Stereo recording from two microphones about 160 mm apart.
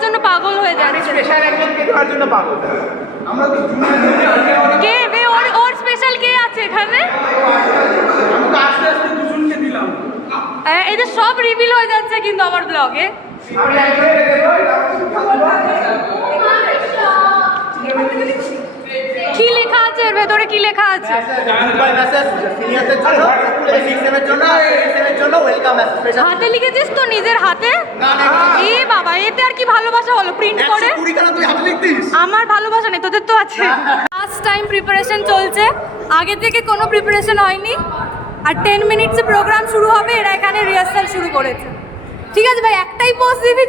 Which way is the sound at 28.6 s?
10° right (ahead or behind).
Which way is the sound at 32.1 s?
25° right (ahead or behind).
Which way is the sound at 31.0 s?
90° right.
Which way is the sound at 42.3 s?
Centre (ahead or behind).